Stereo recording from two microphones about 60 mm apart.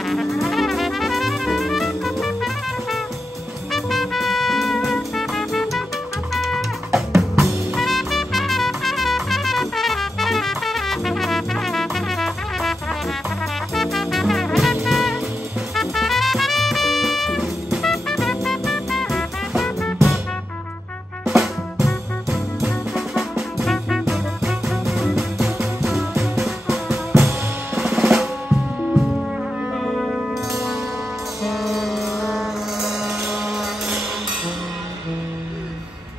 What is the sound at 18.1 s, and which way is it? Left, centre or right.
Music, centre.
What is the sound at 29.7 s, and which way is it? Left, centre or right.
Music, centre.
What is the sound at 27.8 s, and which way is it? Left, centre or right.
Music, centre.